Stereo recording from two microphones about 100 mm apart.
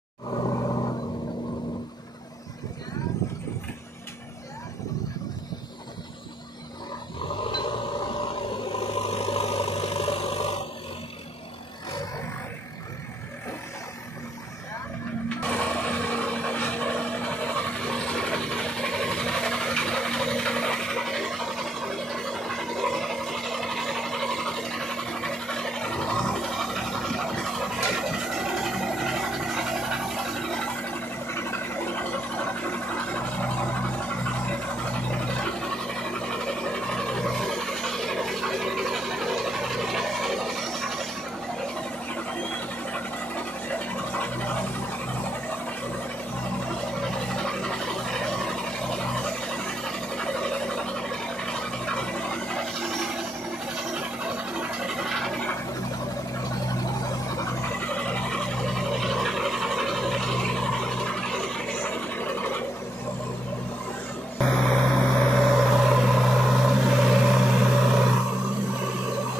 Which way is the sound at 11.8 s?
45° left (ahead or behind).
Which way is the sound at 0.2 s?
40° left (ahead or behind).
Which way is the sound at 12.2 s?
20° left (ahead or behind).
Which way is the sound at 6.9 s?
55° left (ahead or behind).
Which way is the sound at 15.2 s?
10° left (ahead or behind).